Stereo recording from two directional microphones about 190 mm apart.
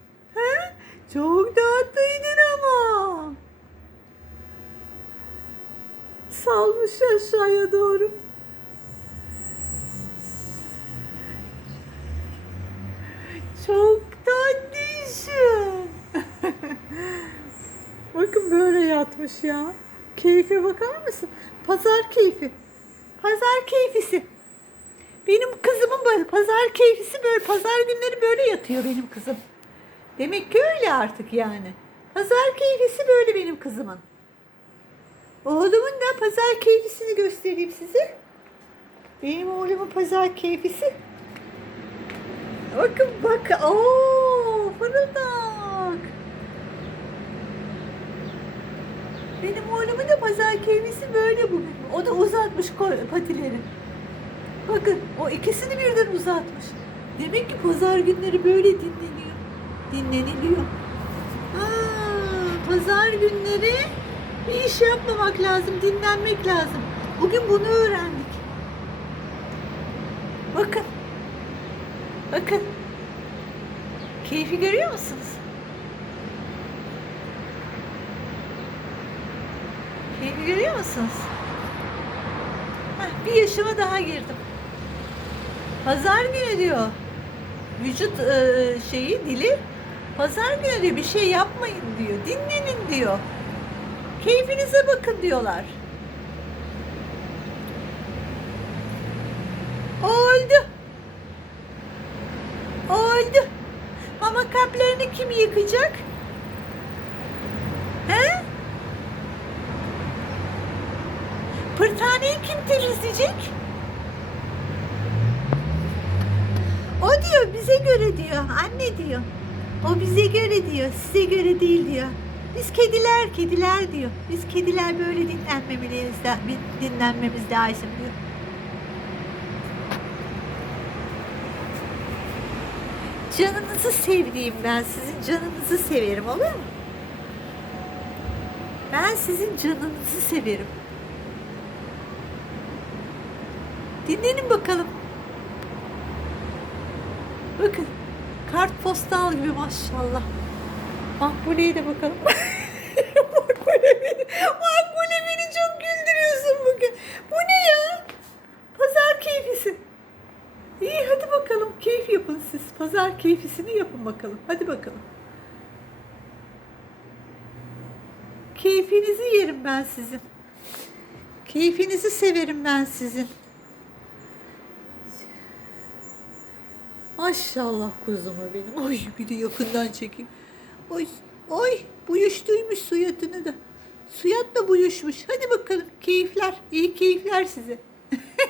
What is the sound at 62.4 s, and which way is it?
Vehicle, 20° right (ahead or behind).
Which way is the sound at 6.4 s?
15° right (ahead or behind).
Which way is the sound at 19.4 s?
15° right (ahead or behind).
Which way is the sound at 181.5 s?
Centre (ahead or behind).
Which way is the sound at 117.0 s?
15° right (ahead or behind).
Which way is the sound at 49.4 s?
10° right (ahead or behind).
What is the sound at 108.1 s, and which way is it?
Cat, 10° right (ahead or behind).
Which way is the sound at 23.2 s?
10° right (ahead or behind).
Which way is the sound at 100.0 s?
10° right (ahead or behind).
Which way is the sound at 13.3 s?
Centre (ahead or behind).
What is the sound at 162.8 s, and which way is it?
A woman's voice, 5° right (ahead or behind).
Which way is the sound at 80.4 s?
5° right (ahead or behind).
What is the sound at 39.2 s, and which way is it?
Speech, 10° right (ahead or behind).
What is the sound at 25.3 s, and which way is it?
A woman's voice, centre (ahead or behind).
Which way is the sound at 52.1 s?
10° right (ahead or behind).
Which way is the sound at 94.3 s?
10° right (ahead or behind).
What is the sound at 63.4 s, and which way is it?
Speech, 20° right (ahead or behind).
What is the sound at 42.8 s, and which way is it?
A woman's voice, 5° right (ahead or behind).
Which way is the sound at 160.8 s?
5° right (ahead or behind).